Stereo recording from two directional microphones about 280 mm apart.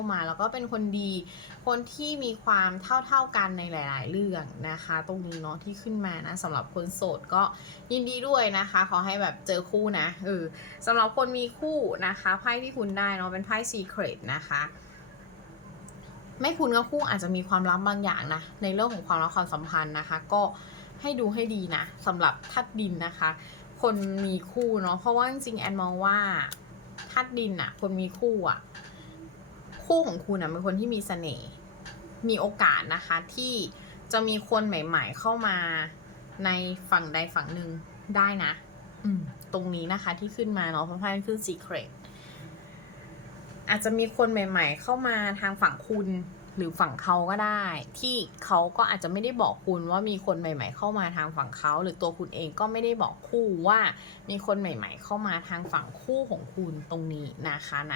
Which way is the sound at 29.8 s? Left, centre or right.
Centre.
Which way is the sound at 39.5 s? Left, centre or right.
Centre.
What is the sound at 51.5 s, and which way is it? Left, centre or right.
Speech, centre.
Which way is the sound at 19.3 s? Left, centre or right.
Centre.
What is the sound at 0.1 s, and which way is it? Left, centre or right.
A woman's voice, centre.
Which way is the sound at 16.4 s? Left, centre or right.
Centre.